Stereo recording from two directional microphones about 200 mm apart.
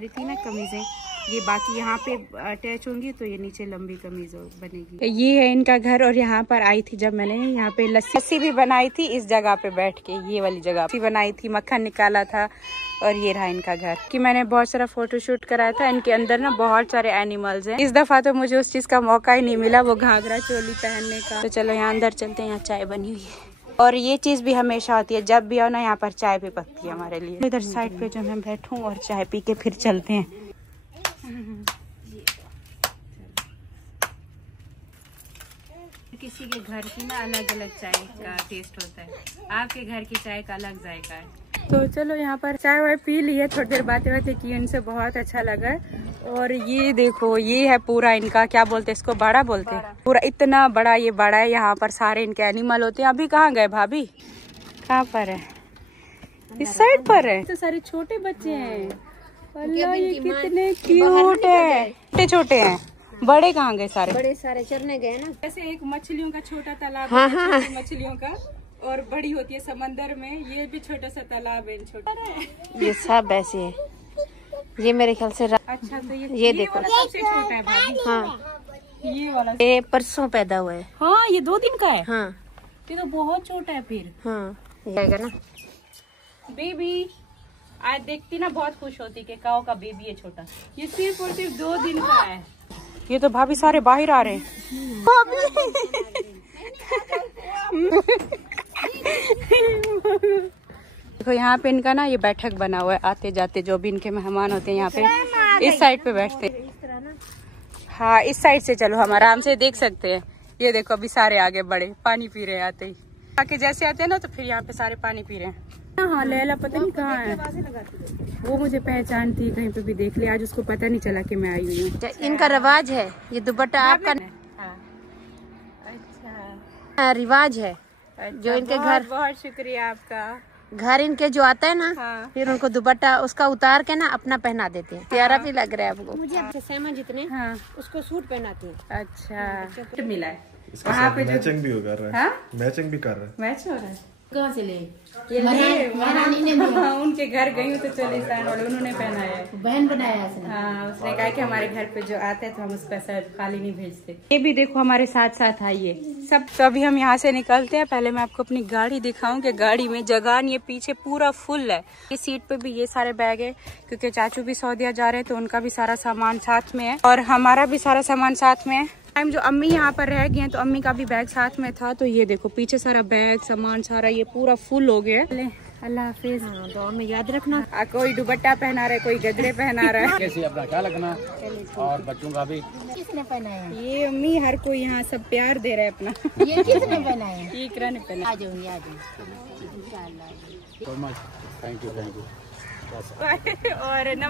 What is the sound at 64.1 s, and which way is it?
Speech, 45° left (ahead or behind).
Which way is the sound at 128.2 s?
20° right (ahead or behind).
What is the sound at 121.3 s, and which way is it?
A woman's voice, 70° right (ahead or behind).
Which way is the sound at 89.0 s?
Centre (ahead or behind).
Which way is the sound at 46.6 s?
40° right (ahead or behind).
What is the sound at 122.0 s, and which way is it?
Speech, 10° right (ahead or behind).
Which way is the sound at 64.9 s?
40° left (ahead or behind).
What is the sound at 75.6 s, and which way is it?
A woman's voice, 55° right (ahead or behind).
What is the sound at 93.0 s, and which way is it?
Speech, 5° right (ahead or behind).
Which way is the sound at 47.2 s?
10° right (ahead or behind).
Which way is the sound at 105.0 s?
50° right (ahead or behind).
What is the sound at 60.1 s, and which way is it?
Speech, 20° right (ahead or behind).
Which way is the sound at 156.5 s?
Centre (ahead or behind).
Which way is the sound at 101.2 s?
10° left (ahead or behind).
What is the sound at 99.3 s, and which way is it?
Speech, 30° right (ahead or behind).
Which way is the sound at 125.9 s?
20° right (ahead or behind).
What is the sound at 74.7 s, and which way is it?
A woman's voice, 5° left (ahead or behind).